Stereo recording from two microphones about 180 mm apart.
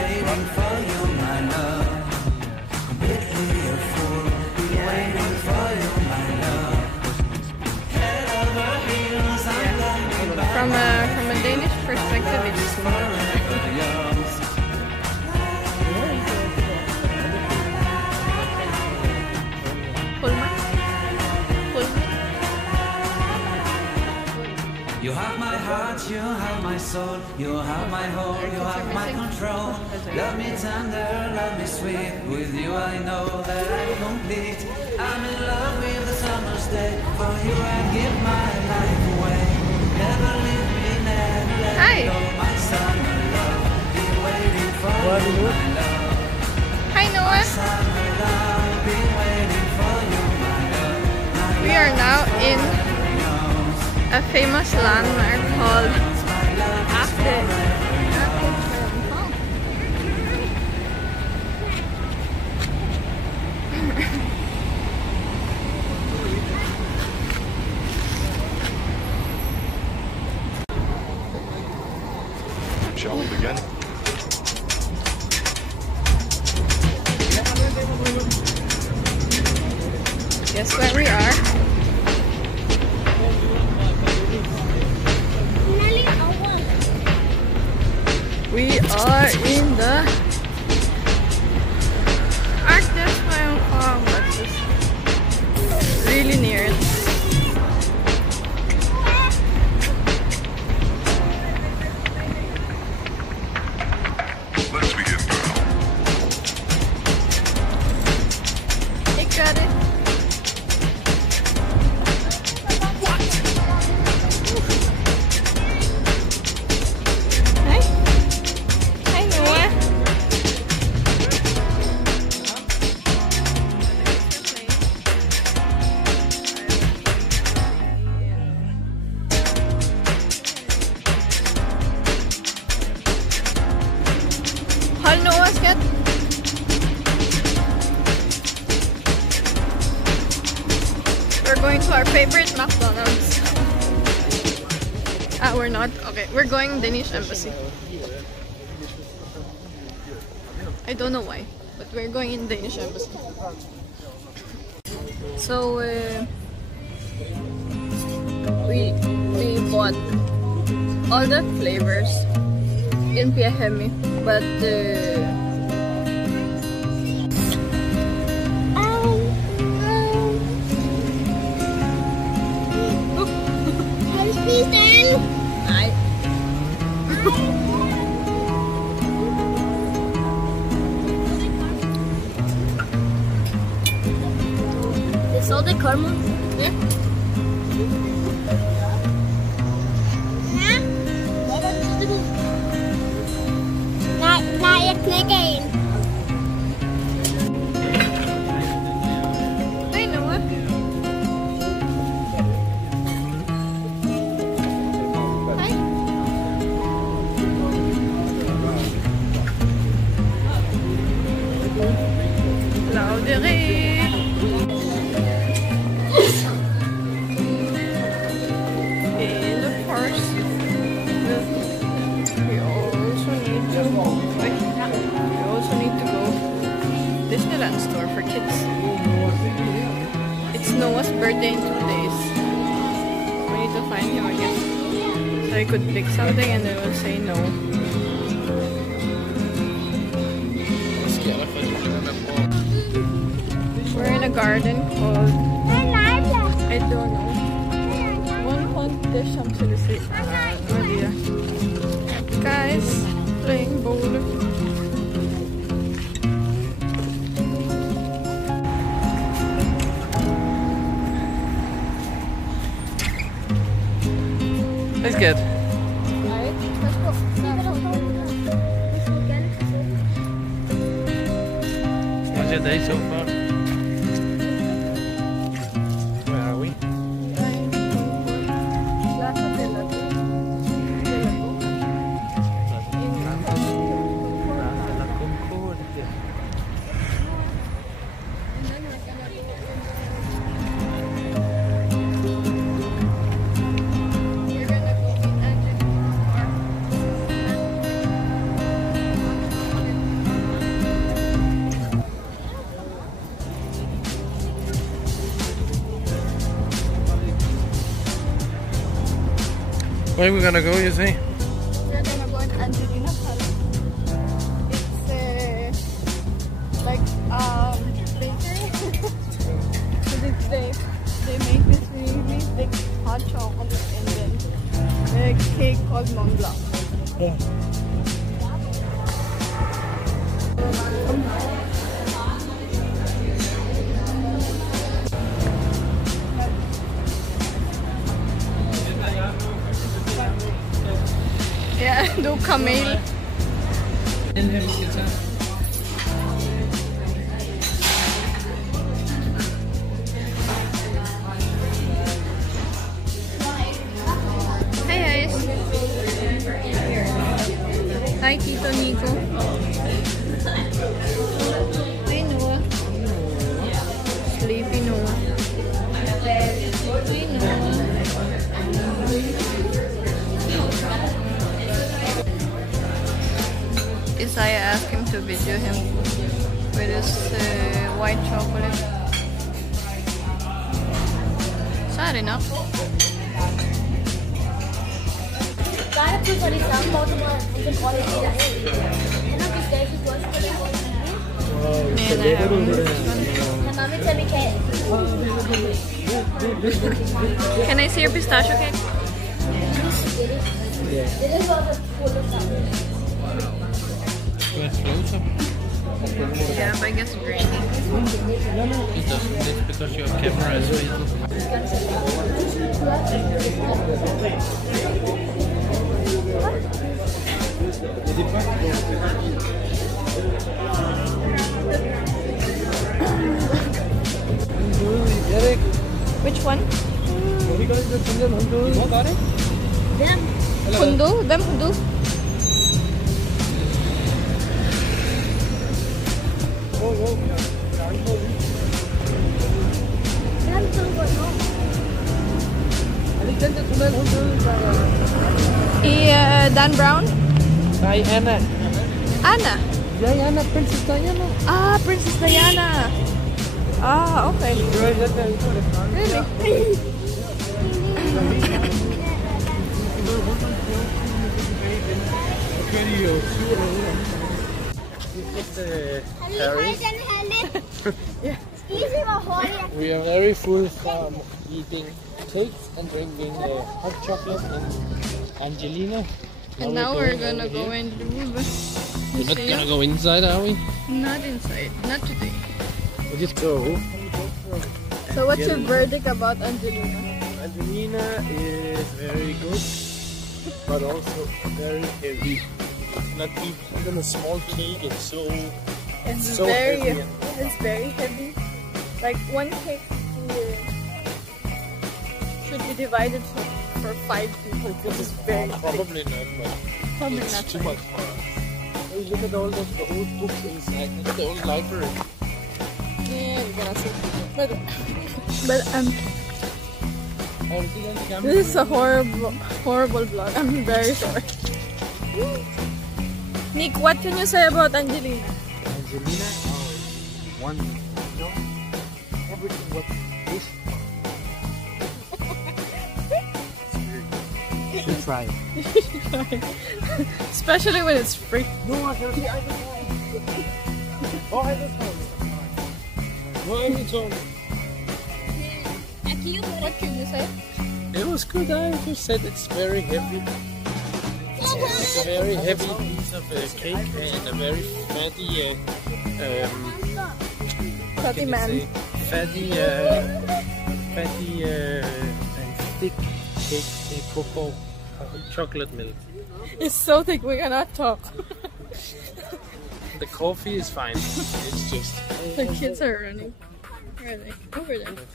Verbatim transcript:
Waiting for you, my love. Completely a fool. Been waiting for you, my love. Head over heels, I'm blinded by from a from a Danish perspective, it's just more. You have my heart, you have my soul, you have my whole, you have my control. Love me tender, love me sweet, with you I know that I'm complete. I'm in love with the summer's day, for you I give my life away. Never leave me, never let me go, my summer love. Be waiting for you, my love. Hi Noah. My summer love, be waiting for you, my love. My we are now in a famous landmark called After. Shall we begin? Guess where we are? We are in the Arctic Swim Farm, which is really near it. Let's begin, girl. I got it. Hold Noah's good. We're going to our favorite McDonald's. Ah, we're not. Okay, we're going Danish Embassy. I don't know why, but we're going in Danish Embassy. So uh, we we bought all the flavors in Piahemi, but uh, Nei. Det så det Carmen. Ja. Hæ? Nej, nej, jeg knækker en. Disneyland store for kids. It's Noah's birthday in two days. We need to find him again. So I could pick something and they will say no. We're in a garden called... I don't know. One called the Champs-Élysées. No idea. Guys, playing bowling. It's good. Alright, let's go. How's your day so far? Where are we? Where are we gonna go, you say? We're gonna go in Angelina Palace. It's uh, like um bakery. So they they make this really thick hot chocolate and then a cake called Mont Blanc. Yeah. Ja, du Kamel. Den habe ich getan. Hey guys. Hi Tito Nico. Hi Noah. Sleepy Noah. Hi Noah. Isaiah asked him to video him with his uh, white chocolate. Sad enough. Can I see your pistachio cake? Yeah, but I guess it's grainy. It doesn't. It's because your camera is made. Which one? Them. Hundu? Them Hundu? E uh, Dan Brown? Hi Anna. Anna? Diana, Princess Diana. Ah, Princess Diana. Ah, okay. Really? Yeah. We are very full from eating cakes and drinking uh, hot chocolate in Angelina. And now, now we're, we're gonna go in the Louvre. We're not gonna go inside, are we? Not inside, not today. We'll just go. So what's your verdict about Angelina? Angelina is very good, but also very heavy. Not even a small cake, it's so It's so very heavy. It's very heavy. Like one cake here should be divided for, for five people. This is very probably big. Not much. Probably it's not too much for us. Hey, look at all the, the old books inside. Look at the old library. Yeah, we're gonna see. But but um this is a horrible horrible vlog. I'm very sorry. Nick, what can you say about Angelina? Angelina, oh, one, you know, everything was this. You should try it. You should try it. Especially when it's free. No, I don't know. Oh, I don't know. No, I don't know. What can you say? It was good. I just said it's very heavy. It's a very heavy piece of uh, cake and a very fatty, uh, um, fatty man. Say? Fatty, uh, fatty uh, and thick cake, uh, cocoa, uh, chocolate milk. It's so thick we cannot talk. The coffee is fine. It's just the kids are running. Where are they? Over there.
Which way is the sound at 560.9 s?
Centre (ahead or behind).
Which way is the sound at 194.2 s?
5° left (ahead or behind).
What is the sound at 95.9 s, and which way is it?
Music, centre (ahead or behind).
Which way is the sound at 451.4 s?
10° right (ahead or behind).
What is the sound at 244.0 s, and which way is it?
Speech, centre (ahead or behind).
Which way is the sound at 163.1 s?
10° left (ahead or behind).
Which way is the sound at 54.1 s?
5° left (ahead or behind).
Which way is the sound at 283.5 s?
Centre (ahead or behind).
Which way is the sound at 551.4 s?
60° left (ahead or behind).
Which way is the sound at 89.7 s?
20° left (ahead or behind).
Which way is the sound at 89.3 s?
Centre (ahead or behind).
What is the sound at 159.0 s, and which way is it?
Speech, centre (ahead or behind).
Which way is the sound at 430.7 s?
Centre (ahead or behind).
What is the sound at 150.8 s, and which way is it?
Speech, 10° left (ahead or behind).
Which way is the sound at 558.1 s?
20° right (ahead or behind).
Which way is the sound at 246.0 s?
Centre (ahead or behind).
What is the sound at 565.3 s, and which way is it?
Speech, 10° left (ahead or behind).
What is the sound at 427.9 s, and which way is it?
Speech, centre (ahead or behind).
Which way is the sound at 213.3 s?
Centre (ahead or behind).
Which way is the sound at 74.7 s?
Centre (ahead or behind).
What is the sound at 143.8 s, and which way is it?
Music, centre (ahead or behind).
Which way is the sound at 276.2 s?
10° right (ahead or behind).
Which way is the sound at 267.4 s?
Centre (ahead or behind).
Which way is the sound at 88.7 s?
Centre (ahead or behind).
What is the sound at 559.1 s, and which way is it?
Music, 5° left (ahead or behind).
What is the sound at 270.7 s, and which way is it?
Music, centre (ahead or behind).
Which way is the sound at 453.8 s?
5° left (ahead or behind).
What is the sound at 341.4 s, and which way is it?
Music, centre (ahead or behind).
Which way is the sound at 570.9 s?
Centre (ahead or behind).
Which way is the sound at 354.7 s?
Centre (ahead or behind).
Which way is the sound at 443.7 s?
Centre (ahead or behind).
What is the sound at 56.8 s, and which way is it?
Music, centre (ahead or behind).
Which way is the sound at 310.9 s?
15° left (ahead or behind).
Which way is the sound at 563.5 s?
Centre (ahead or behind).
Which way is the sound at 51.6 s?
Centre (ahead or behind).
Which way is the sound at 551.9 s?
25° left (ahead or behind).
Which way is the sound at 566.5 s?
10° right (ahead or behind).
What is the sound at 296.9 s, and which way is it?
Music, centre (ahead or behind).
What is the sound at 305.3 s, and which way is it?
Music, centre (ahead or behind).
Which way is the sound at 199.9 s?
Centre (ahead or behind).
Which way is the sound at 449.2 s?
Centre (ahead or behind).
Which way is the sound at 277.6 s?
Centre (ahead or behind).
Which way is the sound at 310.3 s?
20° left (ahead or behind).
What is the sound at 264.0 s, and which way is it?
Music, centre (ahead or behind).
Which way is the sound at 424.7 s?
Centre (ahead or behind).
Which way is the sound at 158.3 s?
Centre (ahead or behind).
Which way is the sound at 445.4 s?
5° left (ahead or behind).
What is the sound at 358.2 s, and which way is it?
Music, 20° left (ahead or behind).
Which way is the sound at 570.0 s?
15° left (ahead or behind).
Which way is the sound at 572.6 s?
60° left (ahead or behind).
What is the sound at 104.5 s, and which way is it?
Music, centre (ahead or behind).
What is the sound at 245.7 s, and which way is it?
Music, 20° left (ahead or behind).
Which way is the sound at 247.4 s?
Centre (ahead or behind).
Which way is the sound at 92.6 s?
Centre (ahead or behind).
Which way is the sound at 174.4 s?
25° right (ahead or behind).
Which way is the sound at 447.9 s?
Centre (ahead or behind).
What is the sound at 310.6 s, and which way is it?
Speech, centre (ahead or behind).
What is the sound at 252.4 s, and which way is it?
Music, 5° right (ahead or behind).